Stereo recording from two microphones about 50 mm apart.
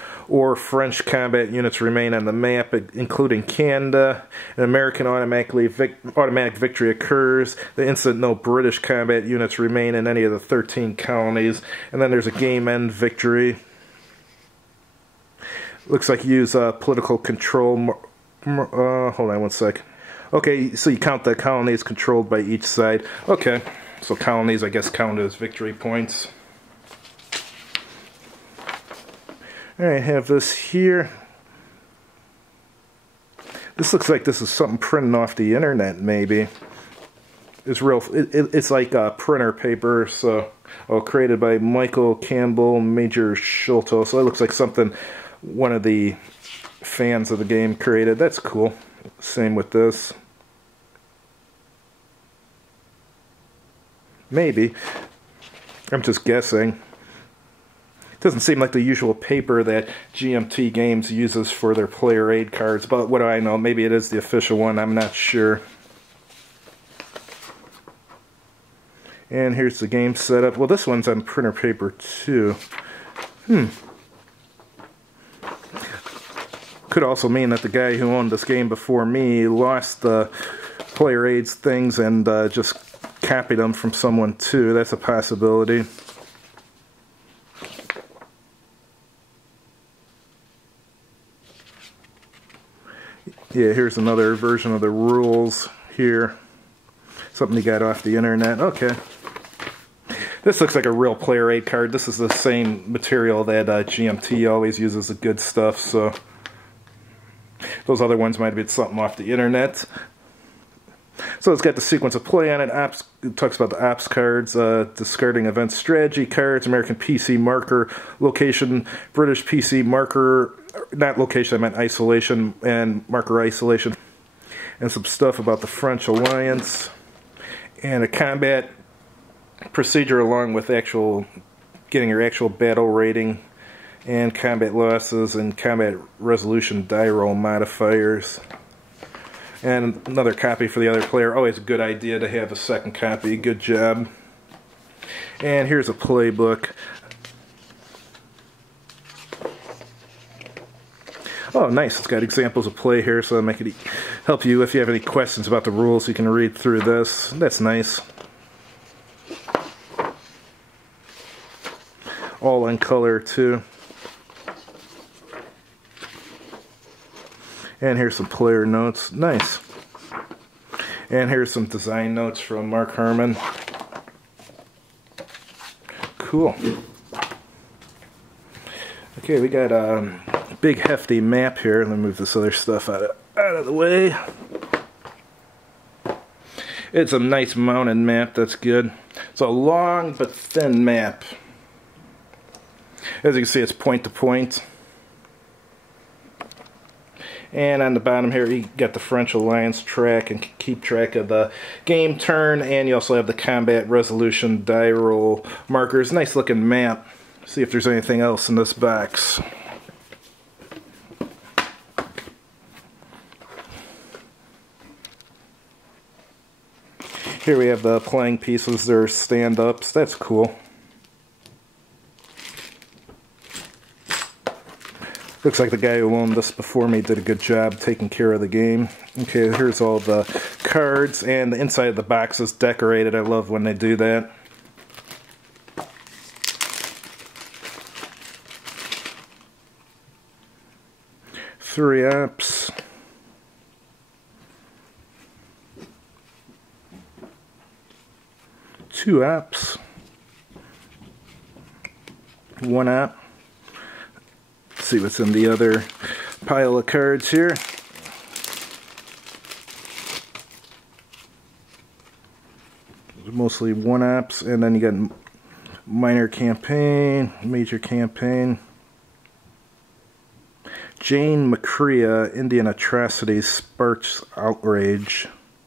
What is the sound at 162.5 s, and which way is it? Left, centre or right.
Speech, right.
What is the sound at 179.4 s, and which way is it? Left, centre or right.
Speech, right.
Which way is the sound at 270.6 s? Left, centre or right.
Right.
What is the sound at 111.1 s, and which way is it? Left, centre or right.
Speech, right.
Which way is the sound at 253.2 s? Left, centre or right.
Right.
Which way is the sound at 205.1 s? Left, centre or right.
Right.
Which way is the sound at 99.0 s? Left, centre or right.
Right.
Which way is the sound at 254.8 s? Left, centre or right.
Right.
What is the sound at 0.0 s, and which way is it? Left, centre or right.
Speech, right.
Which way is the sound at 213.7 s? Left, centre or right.
Right.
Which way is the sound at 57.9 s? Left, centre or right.
Right.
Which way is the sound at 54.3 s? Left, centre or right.
Right.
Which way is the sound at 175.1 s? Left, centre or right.
Centre.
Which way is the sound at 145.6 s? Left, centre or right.
Right.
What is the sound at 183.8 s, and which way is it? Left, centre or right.
Speech, right.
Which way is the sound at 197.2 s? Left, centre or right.
Right.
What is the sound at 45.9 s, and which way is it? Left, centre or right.
Speech, right.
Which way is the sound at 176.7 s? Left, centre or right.
Right.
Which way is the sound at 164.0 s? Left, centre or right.
Centre.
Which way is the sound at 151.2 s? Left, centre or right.
Right.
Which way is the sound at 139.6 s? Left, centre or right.
Right.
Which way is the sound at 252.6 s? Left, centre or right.
Right.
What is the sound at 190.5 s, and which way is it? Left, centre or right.
Speech, right.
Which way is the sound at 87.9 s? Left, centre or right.
Right.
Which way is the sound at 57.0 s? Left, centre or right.
Right.